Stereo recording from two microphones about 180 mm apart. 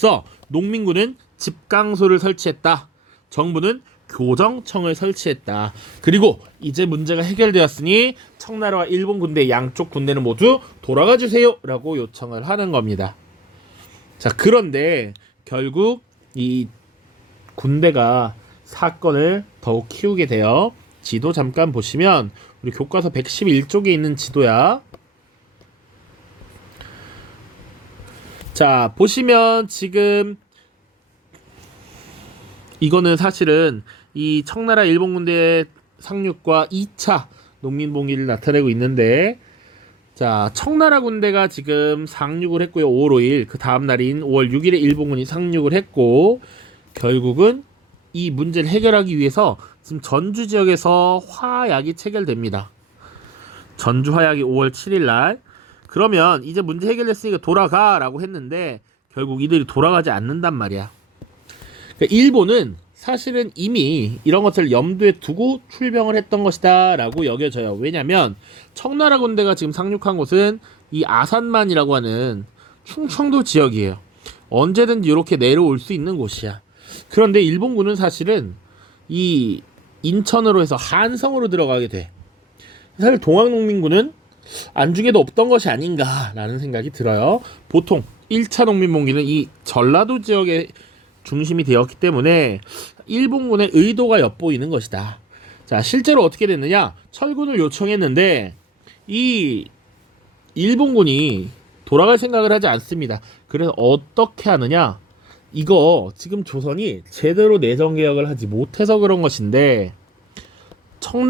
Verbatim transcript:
그래서 농민구는 집강소를 설치했다. 정부는 교정청을 설치했다. 그리고 이제 문제가 해결되었으니 청나라와 일본 군대 양쪽 군대는 모두 돌아가 주세요 라고 요청을 하는 겁니다. 자, 그런데 결국 이 군대가 사건을 더욱 키우게 돼요. 지도 잠깐 보시면 우리 교과서 백십일 쪽에 있는 지도야. 자, 보시면 지금 이거는 사실은 이 청나라 일본 군대의 상륙과 이 차 농민봉기를 나타내고 있는데, 자, 청나라 군대가 지금 상륙을 했고요. 오월 오일, 그 다음 날인 오월 육일에 일본군이 상륙을 했고, 결국은 이 문제를 해결하기 위해서 지금 전주 지역에서 화약이 체결됩니다. 전주 화약이 오월 칠일 날. 그러면 이제 문제 해결됐으니까 돌아가 라고 했는데 결국 이들이 돌아가지 않는단 말이야. 그러니까 일본은 사실은 이미 이런 것을 염두에 두고 출병을 했던 것이다 라고 여겨져요. 왜냐면 청나라 군대가 지금 상륙한 곳은 이 아산만이라고 하는 충청도 지역이에요. 언제든지 이렇게 내려올 수 있는 곳이야. 그런데 일본군은 사실은 이 인천으로 해서 한성으로 들어가게 돼. 사실 동학농민군은 안중에도 없던 것이 아닌가라는 생각이 들어요. 보통 일 차 농민봉기는 이 전라도 지역에 중심이 되었기 때문에 일본군의 의도가 엿보이는 것이다. 자, 실제로 어떻게 됐느냐? 철군을 요청했는데 이 일본군이 돌아갈 생각을 하지 않습니다. 그래서 어떻게 하느냐? 이거 지금 조선이 제대로 내정개혁을 하지 못해서 그런 것인데, 청나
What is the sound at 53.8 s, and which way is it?
Speech, 30° right (ahead or behind).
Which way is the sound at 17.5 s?
15° right (ahead or behind).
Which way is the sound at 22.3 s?
30° right (ahead or behind).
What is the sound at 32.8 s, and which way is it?
Speech, 35° right (ahead or behind).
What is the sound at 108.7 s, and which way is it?
Speech, 25° right (ahead or behind).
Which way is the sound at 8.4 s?
15° right (ahead or behind).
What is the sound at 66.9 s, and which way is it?
Speech, 30° right (ahead or behind).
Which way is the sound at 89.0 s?
30° right (ahead or behind).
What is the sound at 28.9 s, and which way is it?
Speech, 30° right (ahead or behind).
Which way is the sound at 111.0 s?
30° right (ahead or behind).